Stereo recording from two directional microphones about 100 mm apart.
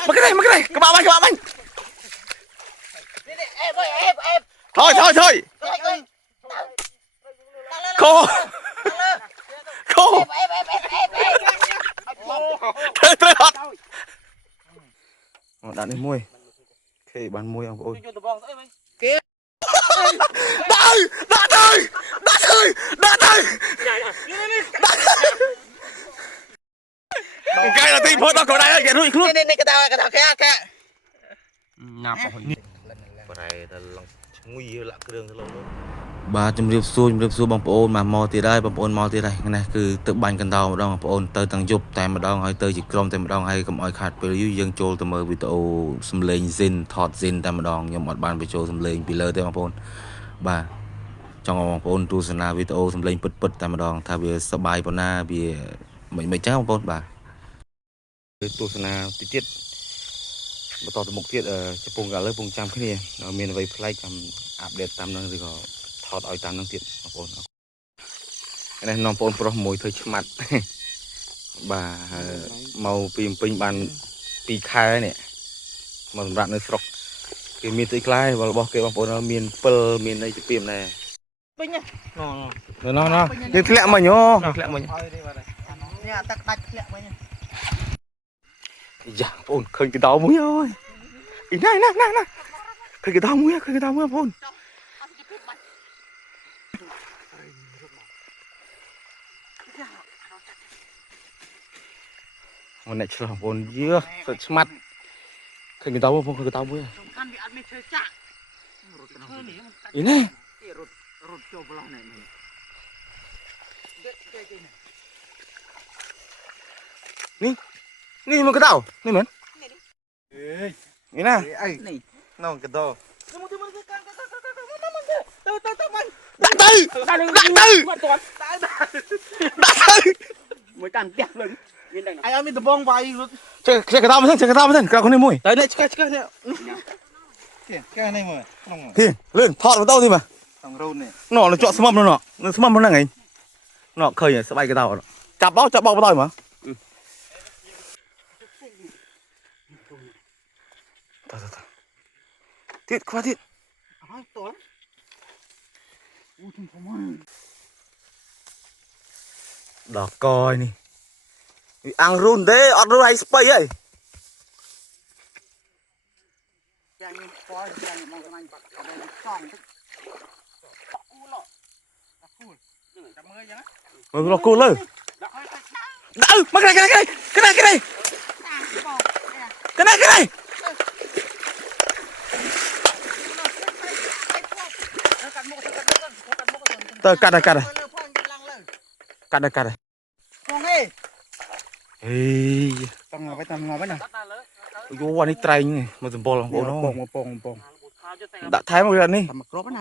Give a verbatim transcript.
cái này mà cái này các bạn ơi, các bạn ơi. Thôi thôi thôi. Khô. Khô. Thôi thôi hot. Đã đến môi. Khê bán môi ông ơi. Kia. Đợi, đợi thôi. Đợi thôi, đợi thôi. Cái là tìm thôi tao có đây kìa, nuôi luôn. Này này cái tao cái tao kia kia. Nạp vào hình. Cái này là nguy hiểm lạ cái đường thế luôn. Ba chấm riệp xuôi, riệp xuôi bằng ôn mà mò thì đây, bằng ôn mò thì đây, cái này cứ tự bành cần tàu một đòn bằng ôn tới tăng dục, tại một đòn hay tới chỉ crom tại một đòn hay cầm ỏi khát, bây giờ dân trôi từ mờ video xâm lên zin, thọt zin tại một đòn nhưng một bàn video xâm lên bị lơ tới bằng ôn. Ba trong bằng ôn tu sana video xâm lên bứt bứt tại một đòn, thay vì sắp bài bọn na vì mấy mấy chắc bằng ôn bà. Tu sana tí tiết, bắt đầu từ một tiết ở cho vùng cả lớp vùng trăm cái này, nó miền về play cầm update tam năng gì có thọt ỏi tam năng tiết, ôn. Cái này non ôn pro mùi thôi chứ mặt, bà màu pin pin bàn pi khai này, màu rạng nơi sọc, cái miền tây khai và bao cái bằng ôn nó miền pearl miền đây chụp phim này. Pin nhá, nó nó nó, cái lẹ mà nhô, lẹ mà nhô. Nhà tắc tắc lẹ mà nhô. Dạ, ôn khơi cái tàu muối ơi. Ý này này này này. Khơi cái tàu muối, khơi cái tàu muối ôn. Ôn này chưa ôn dưa, thật smart. Khơi cái tàu muối, khơi cái tàu muối. Ý này. Nih. Nih mau ke tau? Nih men? Ini nah. Nih. Nong ke tau. Đặt tư! Đặt tư! Đặt tư! Mới càng đẹp lên. Ai ơi mình tập bong vai luôn. Chơi cái tao mà chơi cái tao mà chơi, cái con này mui. Đấy này, chơi chơi này. Kìa, cái này mà. Thì, lên thọt vào tao đi mà. Thằng rôn này. Nó là chọn smâm nó nọ. Nó smâm nó là ngày. Nó khơi này sẽ bay cái tao rồi. Chặt bó, chặt bó vào tao mà. Thôi thôi thôi. Tiết qua tiết. Ai to lắm. Ui thằng phóng ơi. Đỏ coi nè. Ăn run thế, ăn run hay spray ấy. Mày lo cô lên. Ừ, mắc cái này cái này cái này cái này cái này cái này. Tờ cắt này cắt này cắt này cắt này con ơi ê tăng ngồi với tăng ngồi với nè ôi anh ấy trai này mà dùm bò lòng bộ nó bông bông bông đã thái một lần đi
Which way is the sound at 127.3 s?
10° left (ahead or behind).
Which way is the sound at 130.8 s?
15° right (ahead or behind).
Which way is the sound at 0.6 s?
15° right (ahead or behind).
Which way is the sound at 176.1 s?
20° left (ahead or behind).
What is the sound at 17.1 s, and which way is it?
Speech, 30° left (ahead or behind).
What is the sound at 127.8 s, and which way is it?
Speech, 50° right (ahead or behind).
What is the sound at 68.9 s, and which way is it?
Speech, 20° left (ahead or behind).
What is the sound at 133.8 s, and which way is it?
Speech, 10° right (ahead or behind).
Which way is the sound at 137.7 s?
90° left.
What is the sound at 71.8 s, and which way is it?
Speech, 10° left (ahead or behind).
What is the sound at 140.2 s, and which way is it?
Speech, 25° left (ahead or behind).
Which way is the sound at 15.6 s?
15° left (ahead or behind).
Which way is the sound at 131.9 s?
30° right (ahead or behind).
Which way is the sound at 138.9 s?
30° left (ahead or behind).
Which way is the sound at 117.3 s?
45° left (ahead or behind).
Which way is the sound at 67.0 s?
5° left (ahead or behind).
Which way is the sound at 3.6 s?
60° left (ahead or behind).